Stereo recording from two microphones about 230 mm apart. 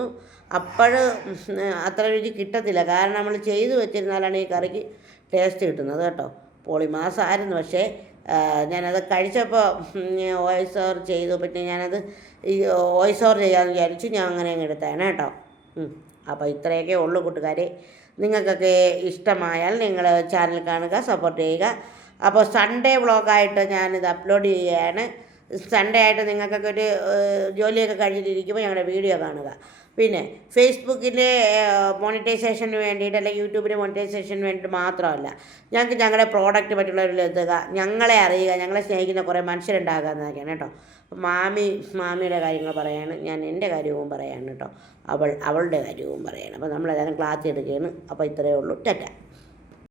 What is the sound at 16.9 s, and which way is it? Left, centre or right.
A woman's voice, centre.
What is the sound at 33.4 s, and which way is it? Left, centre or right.
A woman's voice, centre.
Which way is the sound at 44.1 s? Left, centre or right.
Centre.